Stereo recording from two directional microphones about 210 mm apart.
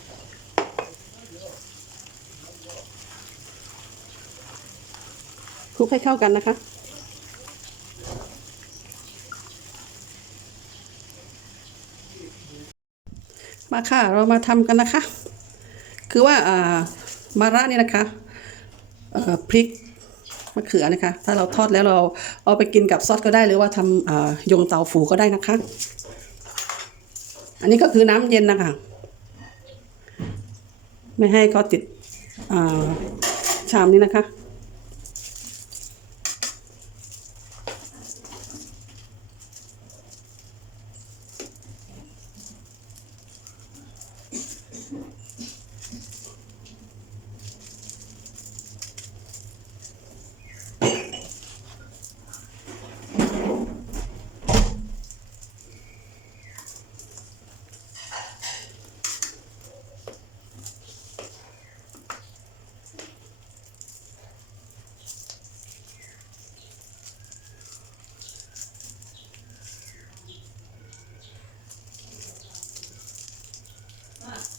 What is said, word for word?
คลุกให้เข้ากันนะคะมาค่ะเรามาทำกันนะคะคือว่าอ่ามะระนี่นะคะเอ่อพริกมะเขือนะคะถ้าเราทอดแล้วเราเอาไปกินกับซอสก็ได้หรือว่าทำอ่ายงเตาฟูก็ได้นะคะอันนี้ก็คือน้ำเย็นนะคะไม่ให้เขาติดอ่าชามนี้นะคะอ่ะ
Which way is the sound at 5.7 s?
25° right (ahead or behind).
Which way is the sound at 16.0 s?
55° right (ahead or behind).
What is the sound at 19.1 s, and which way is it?
Speech, 50° right (ahead or behind).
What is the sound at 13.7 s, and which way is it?
Speech, 55° right (ahead or behind).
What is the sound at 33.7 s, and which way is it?
Speech, 50° right (ahead or behind).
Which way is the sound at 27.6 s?
35° right (ahead or behind).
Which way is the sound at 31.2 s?
50° right (ahead or behind).